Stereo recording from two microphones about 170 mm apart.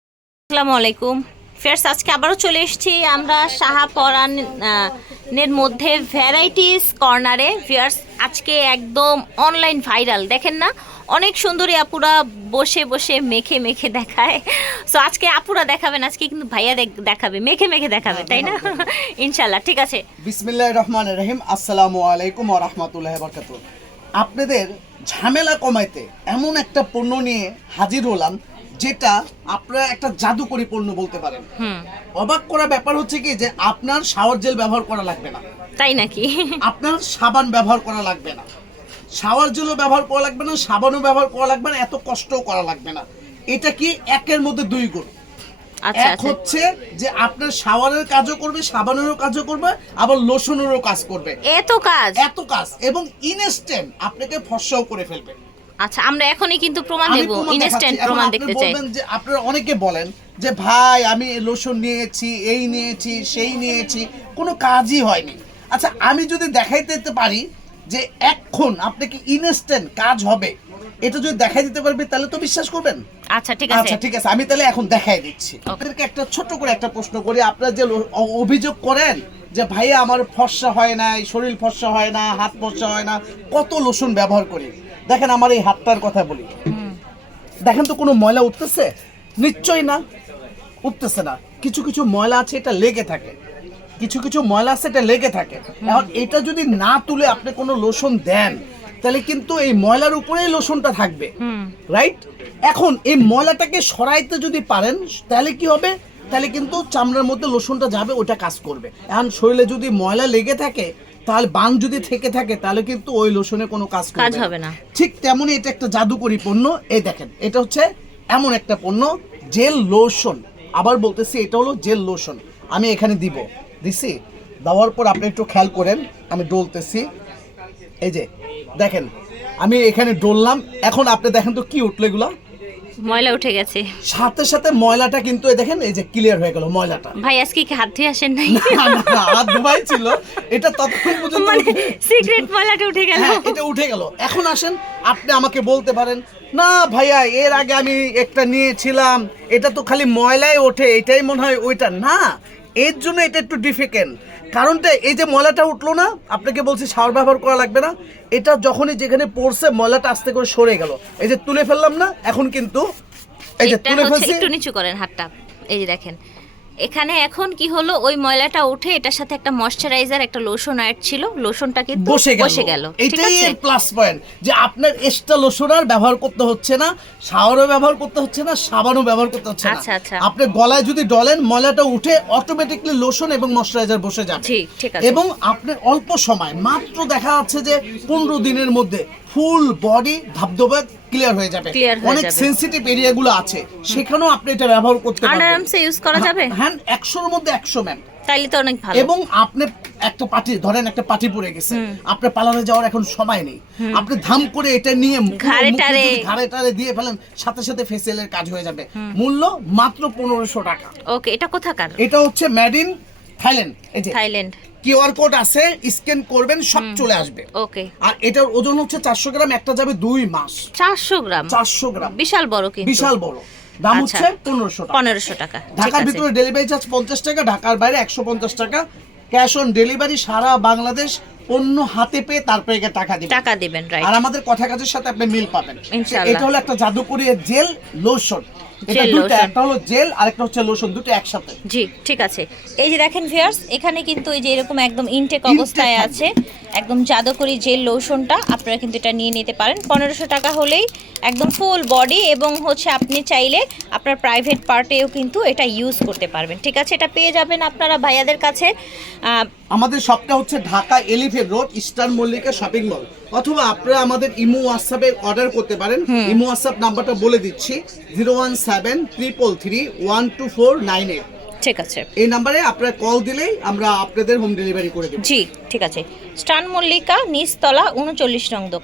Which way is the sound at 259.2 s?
Centre (ahead or behind).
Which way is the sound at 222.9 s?
15° left (ahead or behind).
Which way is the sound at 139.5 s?
5° left (ahead or behind).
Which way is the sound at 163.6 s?
5° left (ahead or behind).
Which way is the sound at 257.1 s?
20° left (ahead or behind).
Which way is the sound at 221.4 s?
15° left (ahead or behind).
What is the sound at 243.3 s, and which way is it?
Speech, centre (ahead or behind).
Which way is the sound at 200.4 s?
Centre (ahead or behind).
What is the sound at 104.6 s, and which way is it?
Speech, 5° left (ahead or behind).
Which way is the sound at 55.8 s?
15° left (ahead or behind).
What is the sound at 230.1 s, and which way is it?
Speech, 30° left (ahead or behind).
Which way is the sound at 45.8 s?
10° left (ahead or behind).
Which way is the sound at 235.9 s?
15° left (ahead or behind).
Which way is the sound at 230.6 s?
Centre (ahead or behind).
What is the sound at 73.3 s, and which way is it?
Speech, 5° left (ahead or behind).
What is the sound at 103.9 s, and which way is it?
Speech, 30° left (ahead or behind).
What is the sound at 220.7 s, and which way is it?
Speech, 5° left (ahead or behind).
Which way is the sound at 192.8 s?
25° left (ahead or behind).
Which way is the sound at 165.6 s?
15° left (ahead or behind).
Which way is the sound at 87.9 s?
10° left (ahead or behind).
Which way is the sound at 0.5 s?
5° left (ahead or behind).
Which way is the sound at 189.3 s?
Centre (ahead or behind).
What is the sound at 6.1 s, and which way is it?
A woman's voice, 25° left (ahead or behind).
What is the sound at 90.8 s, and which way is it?
Speech, 5° left (ahead or behind).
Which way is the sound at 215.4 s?
90° left.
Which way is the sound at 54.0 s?
Centre (ahead or behind).